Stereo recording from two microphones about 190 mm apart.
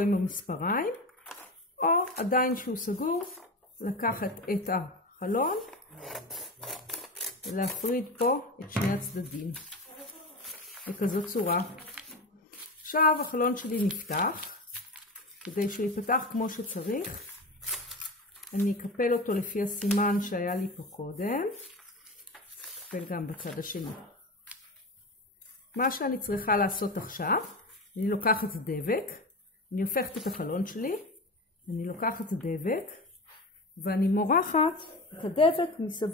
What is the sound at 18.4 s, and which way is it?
Speech, 45° left (ahead or behind).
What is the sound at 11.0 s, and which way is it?
Speech, 50° left (ahead or behind).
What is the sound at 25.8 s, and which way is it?
Speech, 45° left (ahead or behind).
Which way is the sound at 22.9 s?
45° left (ahead or behind).